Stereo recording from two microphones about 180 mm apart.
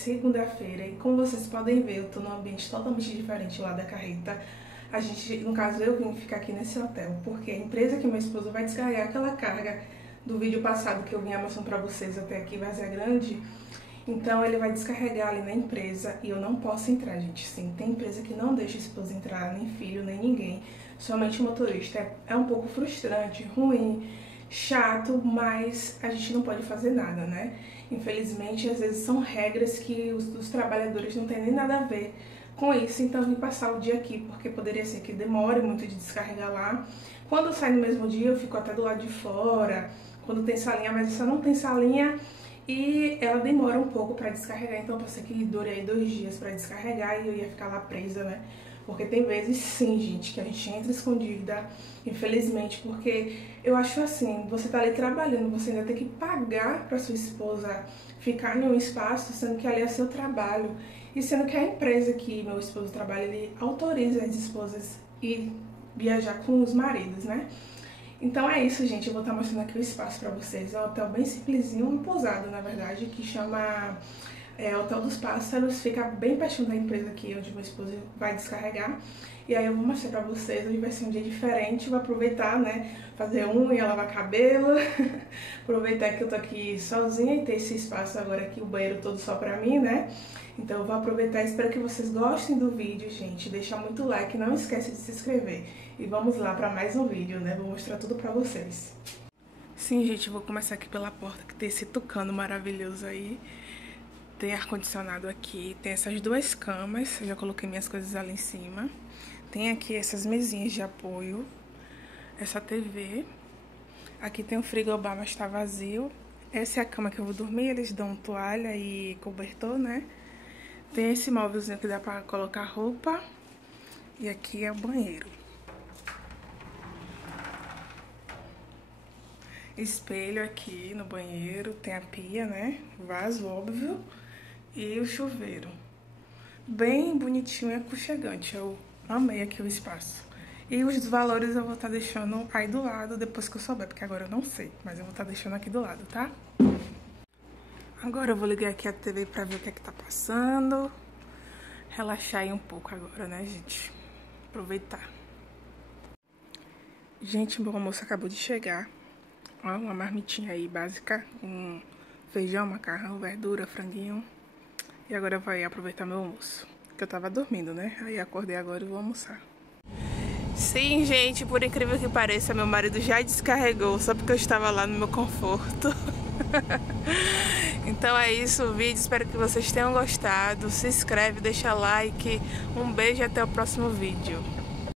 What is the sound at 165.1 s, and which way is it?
Speech, 10° right (ahead or behind).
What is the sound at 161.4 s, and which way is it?
A woman's voice, 35° right (ahead or behind).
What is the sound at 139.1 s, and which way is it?
Speech, 10° right (ahead or behind).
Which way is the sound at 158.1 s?
30° right (ahead or behind).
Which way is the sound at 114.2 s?
10° right (ahead or behind).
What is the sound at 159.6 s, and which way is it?
Speech, 5° right (ahead or behind).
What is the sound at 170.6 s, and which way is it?
A woman's voice, centre (ahead or behind).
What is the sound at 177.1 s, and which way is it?
A woman's voice, centre (ahead or behind).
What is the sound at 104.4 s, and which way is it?
A woman's voice, 5° right (ahead or behind).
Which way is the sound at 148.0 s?
10° right (ahead or behind).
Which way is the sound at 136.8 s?
15° right (ahead or behind).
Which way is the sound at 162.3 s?
20° right (ahead or behind).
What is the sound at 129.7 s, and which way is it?
A woman's voice, 10° right (ahead or behind).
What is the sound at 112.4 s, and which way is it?
A woman's voice, 5° right (ahead or behind).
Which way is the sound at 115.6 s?
15° right (ahead or behind).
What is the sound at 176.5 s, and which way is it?
Speech, 10° right (ahead or behind).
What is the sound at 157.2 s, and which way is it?
Speech, 10° right (ahead or behind).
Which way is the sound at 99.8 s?
5° right (ahead or behind).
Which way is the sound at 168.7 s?
25° right (ahead or behind).